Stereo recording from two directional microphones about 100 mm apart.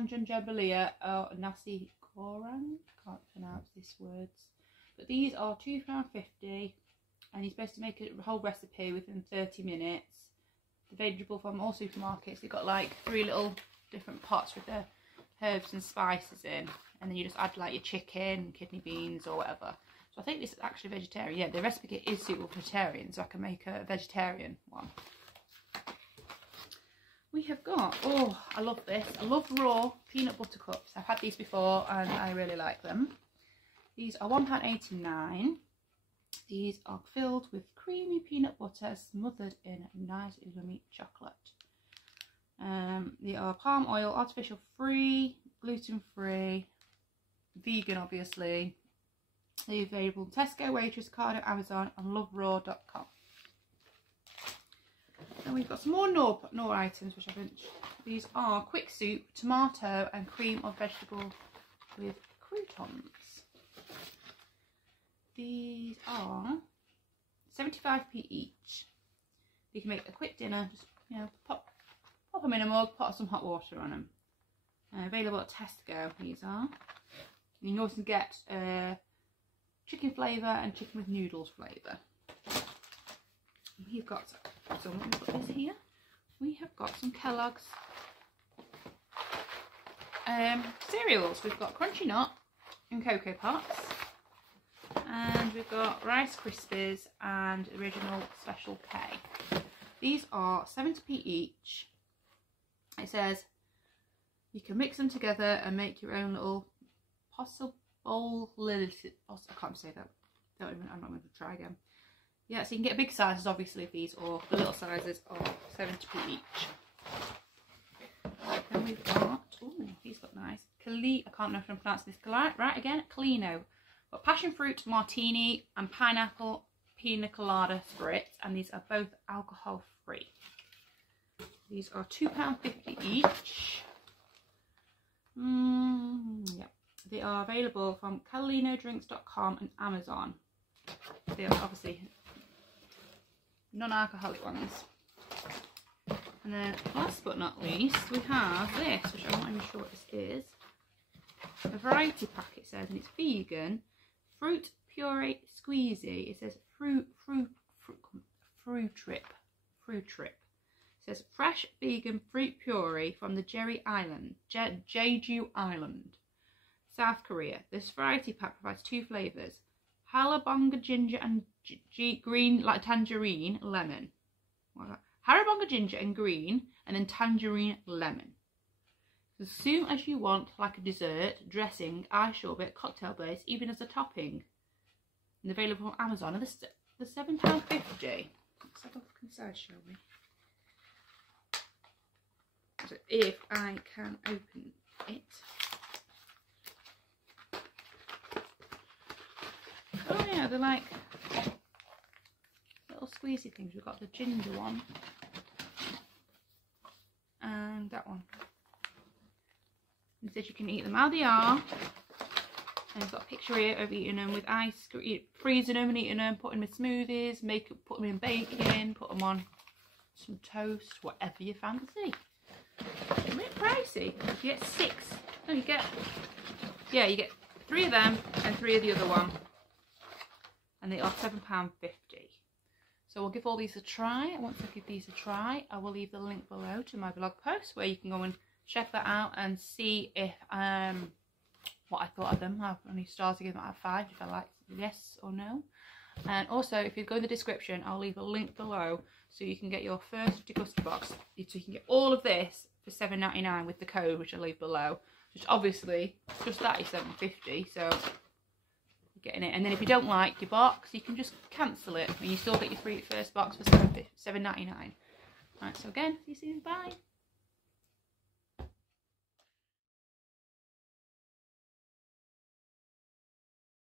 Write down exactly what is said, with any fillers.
Gingerbelia or Nasi Goreng, can't pronounce these words, but these are two pounds fifty and you're supposed to make a whole recipe within thirty minutes. They're available from all supermarkets. They've got like three little different pots with the herbs and spices in, and then you just add like your chicken, kidney beans or whatever. So I think this is actually vegetarian. Yeah, the recipe kit is suitable for vegetarian, so I can make a vegetarian one. We have got, oh, I love this. I love raw peanut butter cups. I've had these before and I really like them. These are one pound eighty-nine. These are filled with creamy peanut butter smothered in nice yummy chocolate. Um, they are palm oil, artificial free, gluten free, vegan obviously. They're available on Tesco, Waitrose, Ocado, Amazon and love raw dot com. Then we've got some more Knorr, Knorr items which I think these are quick soup, tomato and cream of vegetable with croutons. These are seventy-five p each. You can make a quick dinner, just you know, pop, pop them in a mug, put some hot water on them. Uh, available at Tesco, these are. And you can also get uh, chicken flavour and chicken with noodles flavour. We've got some, let me put this here. We have got some Kellogg's um, cereals. We've got Crunchy Nut and Cocoa Pops. And we've got Rice Krispies and Original Special K. These are seventy p each. It says you can mix them together and make your own little possible, I can't say that. Don't even, I'm not going to try again. Yeah, so you can get big sizes obviously of these, or the little sizes are seventy p each. Then we've got, oh, these look nice. Cali, I can't know if I'm pronouncing this right again. Calino. Got passion fruit martini and pineapple pina colada spritz, and these are both alcohol free. These are two pounds fifty each. Mm, yeah. They are available from calino drinks dot com and Amazon. They are obviously non-alcoholic ones. And then last but not least we have this, which I'm not even sure what this is. A variety pack it says, and it's vegan. Fruit puree squeezy. It says fruit fruit fruit fruit trip. Fruit trip. It says fresh vegan fruit puree from the Jeju Island. Je Jeju Island, South Korea. This variety pack provides two flavours. Harabonga ginger and G G green, like tangerine lemon. Harabonga ginger and green, and then tangerine lemon. Consume as you want, like a dessert, dressing, ice sherbet, cocktail base, even as a topping. And available on Amazon. And the seven pounds fifty. Let's have a look inside, shall we? So if I can open it. Oh yeah, they're like little squeezy things. We've got the ginger one and that one. It says you can eat them how they are, and it's got a picture here of eating them with ice, freezing them and eating them, putting them in smoothies, make put them in bacon, put them on some toast, whatever you fancy. It's a bit pricey. You get six. No, you get yeah, you get three of them and three of the other one. And they are seven pounds fifty. So we'll give all these a try. And once I give these a try, I will leave the link below to my blog post where you can go and check that out and see if um what I thought of them. How many stars I give them out of five, if I like yes or no. And also, if you go in the description, I'll leave a link below so you can get your first deguster box. So you can get all of this for seven ninety-nine with the code, which I'll leave below. Which obviously, just that is seven fifty. So getting it, and then if you don't like your box, you can just cancel it and you still get your free first box for seven ninety-nine. Alright, so again, see you soon, bye.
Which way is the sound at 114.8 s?
5° right (ahead or behind).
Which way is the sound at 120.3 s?
20° right (ahead or behind).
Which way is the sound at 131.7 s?
15° right (ahead or behind).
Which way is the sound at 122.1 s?
20° right (ahead or behind).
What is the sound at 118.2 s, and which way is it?
Wood, centre (ahead or behind).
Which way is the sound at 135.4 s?
25° right (ahead or behind).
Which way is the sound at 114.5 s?
15° right (ahead or behind).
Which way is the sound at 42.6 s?
35° right (ahead or behind).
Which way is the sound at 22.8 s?
5° left (ahead or behind).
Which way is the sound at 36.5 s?
35° right (ahead or behind).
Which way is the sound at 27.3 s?
20° right (ahead or behind).